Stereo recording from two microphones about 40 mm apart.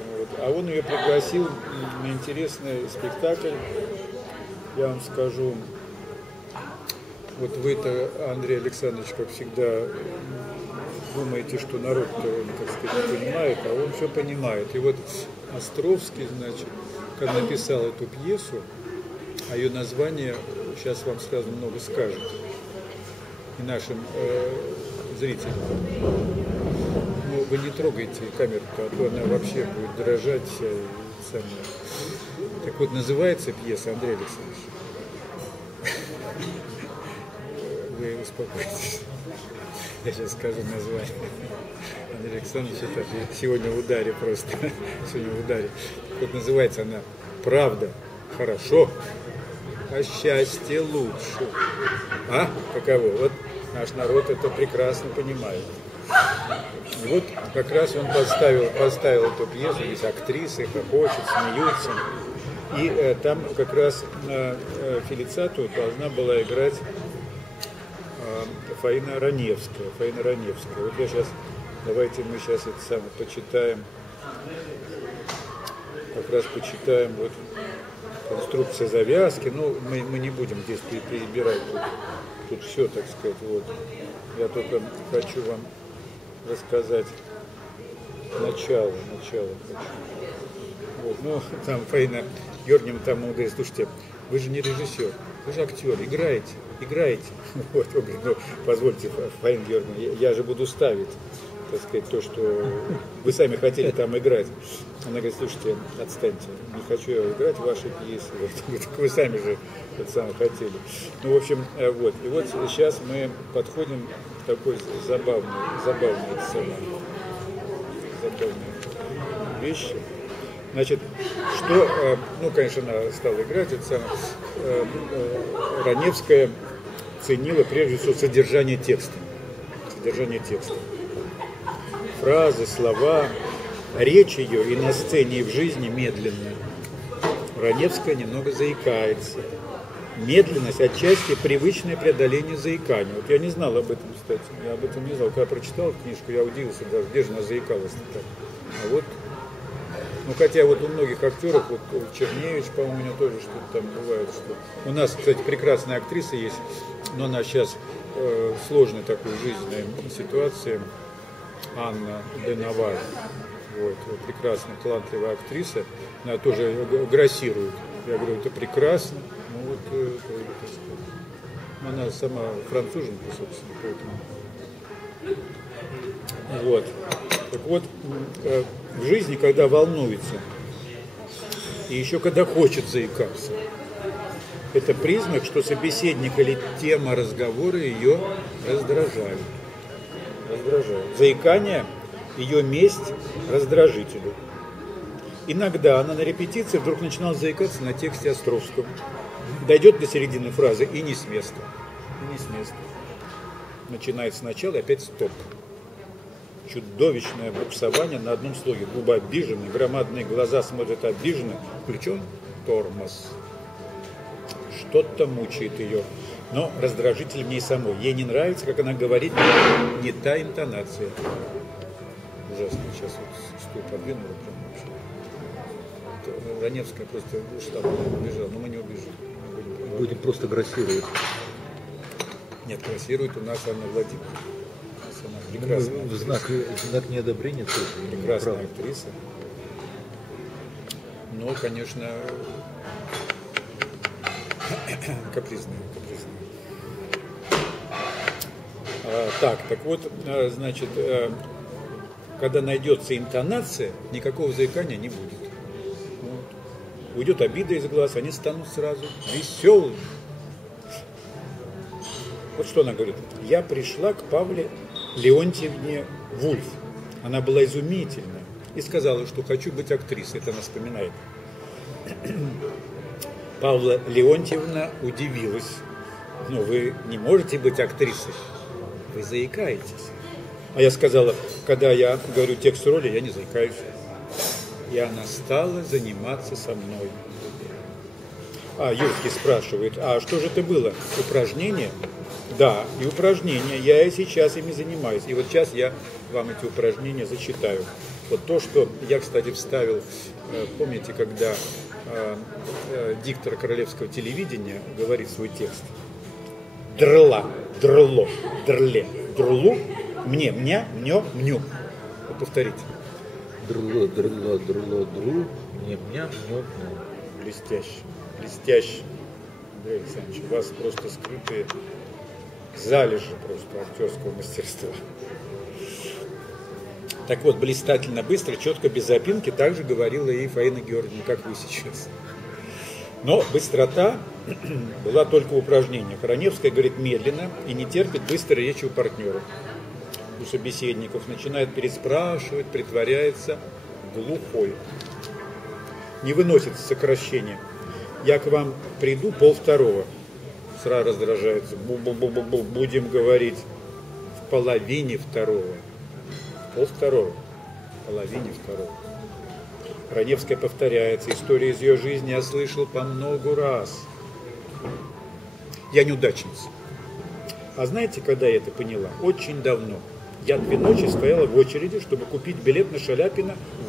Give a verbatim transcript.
Вот. А он ее пригласил на интересный спектакль. Я вам скажу, вот вы-то, Андрей Александрович, как всегда, думаете, что народ-то, он, так сказать, не понимает, а он все понимает. И вот Островский, значит, когда написал эту пьесу, а ее название сейчас вам сразу много скажет, и нашим э, зрителям. Ну, вы не трогайте камеру-то, а то она вообще будет дрожать вся. И самая. Так вот, называется пьеса, Андрей Александрович. Вы успокойтесь. Я сейчас скажу название. Андрей Александрович, это сегодня в ударе просто. Сегодня в ударе. Вот называется она «Правда хорошо, а счастье лучше». А? Каково? Вот наш народ это прекрасно понимает. И вот как раз он поставил, поставил эту пьесу, здесь актрисы хохочут, смеются. И э, там как раз э, э, Фелицату должна была играть э, Фаина Раневская. Фаина Раневская. Вот я сейчас, давайте мы сейчас это самое почитаем. Как раз почитаем вот конструкция завязки. Ну, мы, мы не будем здесь перебирать тут, тут все, так сказать. Вот. Я только хочу вам рассказать начало, начало хочу. Вот. Ну, там Фаина Георгиевна там ему говорит: слушайте, вы же не режиссер, вы же актер, играете, играете. Вот, он говорит: ну, позвольте, Фаина Георгиевна, я, я же буду ставить, так сказать, то, что вы сами хотели там играть. Она говорит: слушайте, отстаньте, не хочу я играть в вашей пьесе, вот, вы сами же это самое хотели. Ну, в общем, вот, и вот сейчас мы подходим к такой забавной, забавной, самой, забавной вещи. Значит, что, ну, конечно, она стала играть, это самое, Раневская ценила прежде всего содержание текста, содержание текста. Фразы, слова, речь ее и на сцене, и в жизни медленная. Раневская немного заикается. Медленность отчасти привычное преодоление заикания. Вот я не знал об этом, кстати, я об этом не знал. Когда прочитал книжку, я удивился даже, где же она заикалась так. А вот, ну хотя вот у многих актеров, вот Черневич, по-моему, у меня тоже что-то там бывает. Что... У нас, кстати, прекрасная актриса есть, но она сейчас э, в сложной такой жизненной ситуации. Анна де Навар, вот, прекрасная, талантливая актриса, она тоже грассирует. Я говорю: это прекрасно. Ну, вот, это, это, она сама француженка, собственно, поэтому. Вот. Так вот, в жизни, когда волнуется, и еще когда хочет заикаться, это признак, что собеседник или тема разговора ее раздражают. раздражает. Заикание – ее месть раздражителю. Иногда она на репетиции вдруг начинала заикаться на тексте Островского. Дойдет до середины фразы и не с места. И не с места. Начинает сначала и опять стоп. Чудовищное буксование на одном слоге. Губы обижены, громадные глаза смотрят обиженно. Включен тормоз. Что-то мучает ее. Но раздражитель в ней самой. Ей не нравится, как она говорит, не та интонация. Ужасно. Сейчас вот стул подвинула прям вообще. Раневская просто ушла, убежала. Но мы не убежим. Будем, Будем просто грассировать. Нет, грассирует у нас Анна Владимировна. Она прекрасная. В знак, в знак неодобрения тоже. Прекрасная правда. Актриса. Но, конечно, капризная. капризная. А, так, так вот, значит, когда найдется интонация, никакого заикания не будет. Вот. Уйдет обида из глаз, они станут сразу веселыми. Вот что она говорит. Я пришла к Павле Леонтьевне Вульф. Она была изумительна и сказала, что хочу быть актрисой. Это она вспоминает. Павла Леонтьевна удивилась. Но вы не можете быть актрисой. Вы заикаетесь. А я сказала, когда я говорю текст роли, я не заикаюсь. И она стала заниматься со мной. А Юрский спрашивает, а что же это было? Упражнение? Да, и упражнения. Я и сейчас ими занимаюсь. И вот сейчас я вам эти упражнения зачитаю. Вот то, что я, кстати, вставил, помните, когда э, э, диктор королевского телевидения говорит свой текст. Дрла, дрло, дрле, дрлу, мне, мне, мне, мню. Вот повторите. Дрла, дрла, дрла, дру, мне, мне, мне, мне. Блестяще, блестяще. Андрей Александрович, у вас просто скрытые залежи просто актерского мастерства. Так вот, блистательно, быстро, четко, без запинки, также говорила и Фаина Георгиевна, как вы сейчас. Но быстрота была только в упражнениях. Раневская говорит медленно и не терпит быстрой речи у партнеров, у собеседников. Начинает переспрашивать, притворяется глухой. Не выносит сокращения. Я к вам приду полвторого. Сразу раздражается. Бу-бу-бу-бу-бу. Будем говорить в половине второго. Пол второго. В половине второго. Раневская повторяется. История из ее жизни я слышал по много раз. Я неудачница. А знаете, когда я это поняла? Очень давно. Я две ночи стояла в очереди, чтобы купить билет на Шаляпина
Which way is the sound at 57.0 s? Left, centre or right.
Centre.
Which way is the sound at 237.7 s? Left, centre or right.
Centre.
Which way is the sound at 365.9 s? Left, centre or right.
Centre.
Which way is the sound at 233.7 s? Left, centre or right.
Centre.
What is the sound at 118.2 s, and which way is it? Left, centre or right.
Speech, centre.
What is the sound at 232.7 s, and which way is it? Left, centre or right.
A man's voice, centre.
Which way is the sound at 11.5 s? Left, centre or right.
Centre.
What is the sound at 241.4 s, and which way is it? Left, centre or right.
A man's voice, centre.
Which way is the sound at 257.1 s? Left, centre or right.
Centre.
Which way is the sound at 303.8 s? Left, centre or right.
Centre.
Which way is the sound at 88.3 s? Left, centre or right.
Centre.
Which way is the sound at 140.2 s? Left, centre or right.
Centre.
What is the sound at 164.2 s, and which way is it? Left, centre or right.
Speech, centre.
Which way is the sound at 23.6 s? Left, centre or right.
Centre.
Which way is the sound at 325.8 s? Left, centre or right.
Centre.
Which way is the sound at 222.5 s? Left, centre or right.
Centre.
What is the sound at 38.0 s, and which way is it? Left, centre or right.
Speech, centre.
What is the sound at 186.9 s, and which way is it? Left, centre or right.
Speech, centre.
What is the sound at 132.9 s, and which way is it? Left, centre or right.
Speech, centre.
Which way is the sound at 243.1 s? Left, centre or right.
Centre.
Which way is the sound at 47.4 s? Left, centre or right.
Centre.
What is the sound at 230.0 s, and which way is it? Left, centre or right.
Speech, centre.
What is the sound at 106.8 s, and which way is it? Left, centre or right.
Speech, centre.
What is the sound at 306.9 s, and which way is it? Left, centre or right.
A man's voice, centre.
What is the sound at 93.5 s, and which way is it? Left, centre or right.
Speech, centre.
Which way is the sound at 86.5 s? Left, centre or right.
Centre.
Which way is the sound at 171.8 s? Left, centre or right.
Centre.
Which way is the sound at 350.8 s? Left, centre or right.
Centre.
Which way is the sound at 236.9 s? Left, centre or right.
Centre.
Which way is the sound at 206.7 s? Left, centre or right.
Centre.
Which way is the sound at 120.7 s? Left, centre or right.
Centre.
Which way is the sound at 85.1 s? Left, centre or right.
Centre.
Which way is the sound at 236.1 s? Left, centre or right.
Centre.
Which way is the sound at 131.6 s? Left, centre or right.
Centre.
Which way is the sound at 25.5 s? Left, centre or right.
Centre.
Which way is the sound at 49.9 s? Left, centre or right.
Centre.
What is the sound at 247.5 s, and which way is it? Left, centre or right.
Printer, centre.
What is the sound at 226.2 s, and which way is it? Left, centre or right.
A man's voice, centre.